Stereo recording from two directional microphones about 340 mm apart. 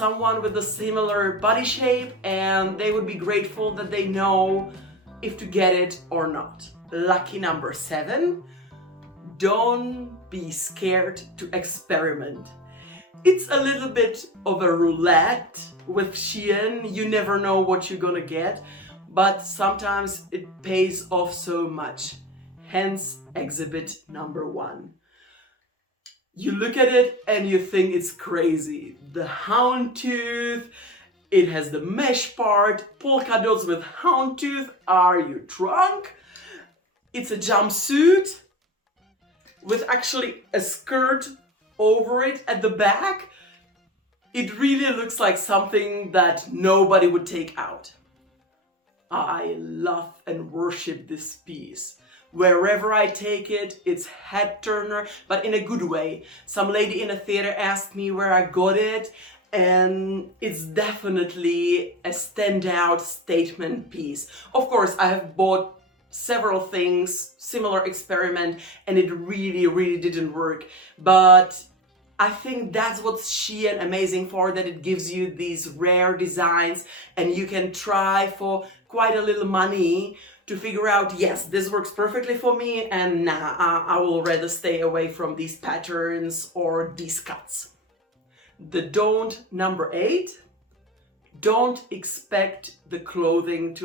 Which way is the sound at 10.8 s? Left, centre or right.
Centre.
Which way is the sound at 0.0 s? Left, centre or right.
Centre.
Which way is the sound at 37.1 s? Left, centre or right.
Centre.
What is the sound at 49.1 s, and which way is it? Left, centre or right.
Speech, centre.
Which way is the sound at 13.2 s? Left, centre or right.
Centre.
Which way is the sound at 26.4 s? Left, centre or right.
Centre.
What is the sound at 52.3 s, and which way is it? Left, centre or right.
Speech, centre.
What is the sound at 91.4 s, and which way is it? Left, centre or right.
Speech, centre.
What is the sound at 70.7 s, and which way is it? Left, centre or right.
Speech, centre.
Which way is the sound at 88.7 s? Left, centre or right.
Centre.